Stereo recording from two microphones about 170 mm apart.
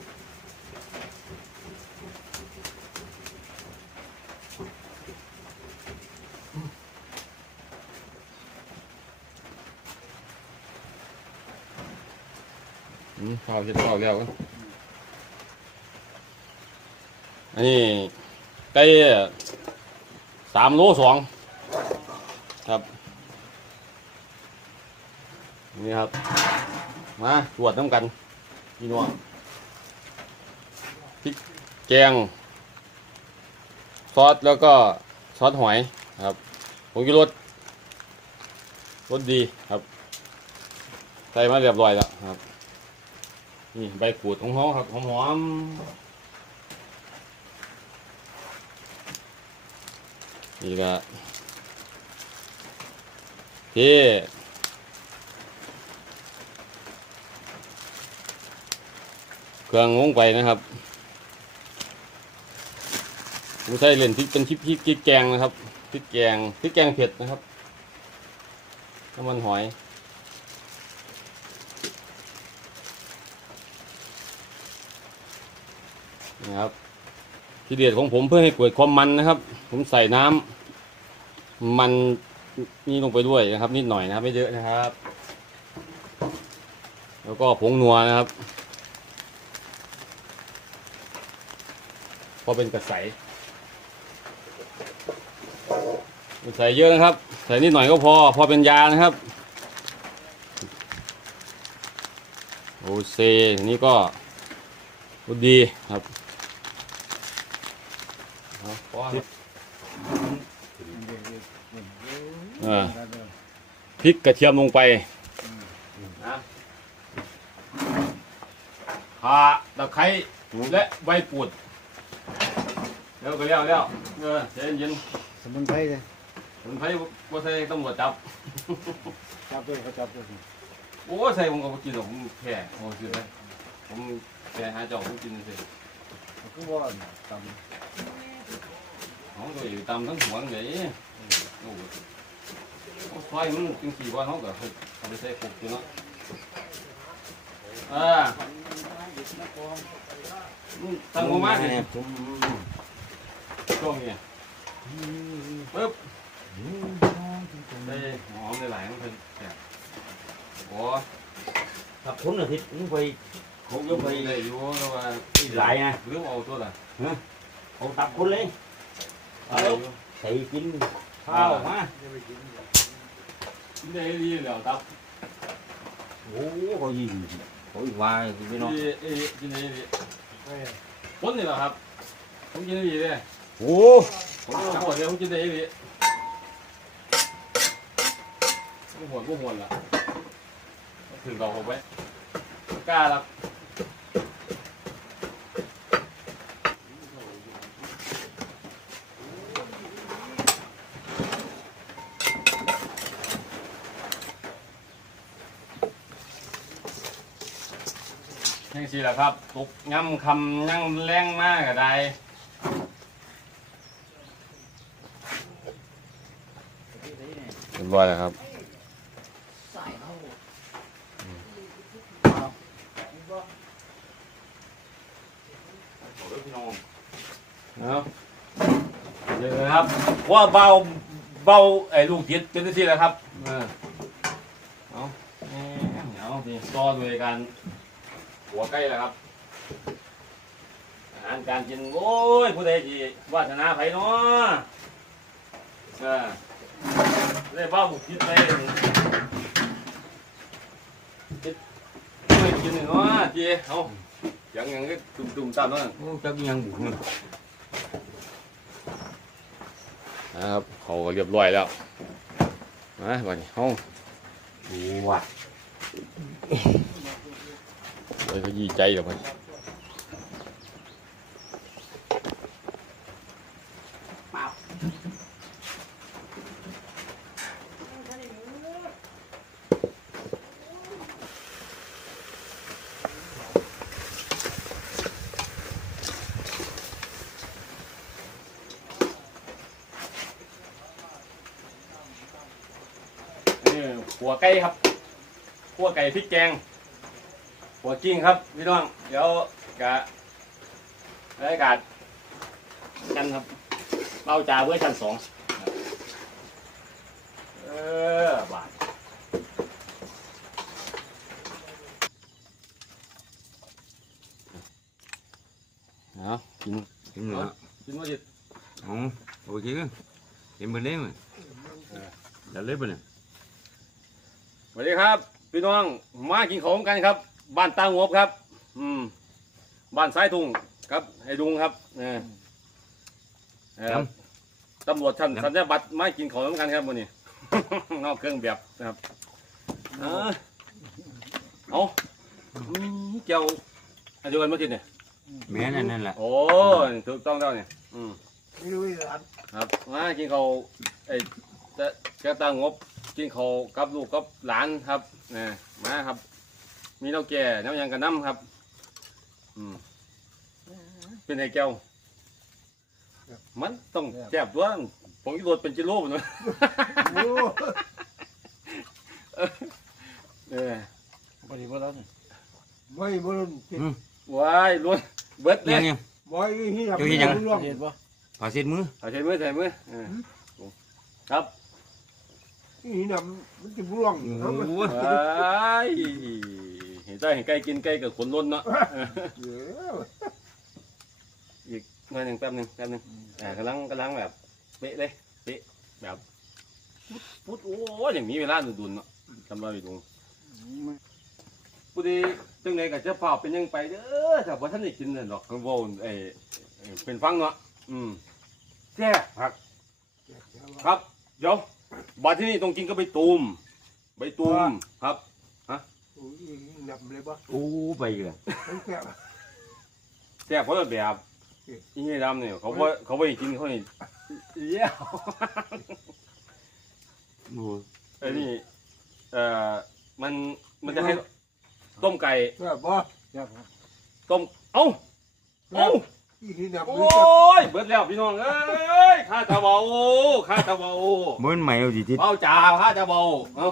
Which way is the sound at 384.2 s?
Centre (ahead or behind).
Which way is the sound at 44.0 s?
45° right (ahead or behind).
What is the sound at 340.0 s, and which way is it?
Speech, 15° right (ahead or behind).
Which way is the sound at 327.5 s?
10° right (ahead or behind).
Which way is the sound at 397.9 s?
10° right (ahead or behind).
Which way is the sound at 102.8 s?
30° right (ahead or behind).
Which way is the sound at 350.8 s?
30° left (ahead or behind).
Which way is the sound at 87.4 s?
30° right (ahead or behind).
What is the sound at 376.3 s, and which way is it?
Speech, 25° left (ahead or behind).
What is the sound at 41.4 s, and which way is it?
Speech, 35° right (ahead or behind).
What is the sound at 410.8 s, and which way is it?
Speech, 15° right (ahead or behind).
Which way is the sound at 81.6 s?
30° right (ahead or behind).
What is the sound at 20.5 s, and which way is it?
Speech, 35° right (ahead or behind).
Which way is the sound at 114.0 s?
50° right (ahead or behind).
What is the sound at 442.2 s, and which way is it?
A man's voice, 25° left (ahead or behind).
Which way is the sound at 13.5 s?
60° right (ahead or behind).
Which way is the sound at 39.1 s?
45° right (ahead or behind).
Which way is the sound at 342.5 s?
Centre (ahead or behind).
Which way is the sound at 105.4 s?
30° right (ahead or behind).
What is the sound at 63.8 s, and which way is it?
Speech, 35° right (ahead or behind).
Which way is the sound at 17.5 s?
30° right (ahead or behind).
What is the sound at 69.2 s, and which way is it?
Speech, 40° right (ahead or behind).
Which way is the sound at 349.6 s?
40° left (ahead or behind).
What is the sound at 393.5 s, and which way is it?
Speech, 15° right (ahead or behind).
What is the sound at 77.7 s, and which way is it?
Speech, 35° right (ahead or behind).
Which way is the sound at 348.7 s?
20° left (ahead or behind).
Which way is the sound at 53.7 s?
35° right (ahead or behind).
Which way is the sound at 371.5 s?
35° right (ahead or behind).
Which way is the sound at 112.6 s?
40° right (ahead or behind).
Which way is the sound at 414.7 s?
15° right (ahead or behind).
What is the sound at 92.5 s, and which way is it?
Speech, 35° right (ahead or behind).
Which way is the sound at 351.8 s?
5° right (ahead or behind).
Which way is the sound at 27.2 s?
35° right (ahead or behind).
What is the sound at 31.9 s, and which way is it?
Speech, 25° right (ahead or behind).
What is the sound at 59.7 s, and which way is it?
Speech, 35° right (ahead or behind).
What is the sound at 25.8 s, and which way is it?
Speech, 15° right (ahead or behind).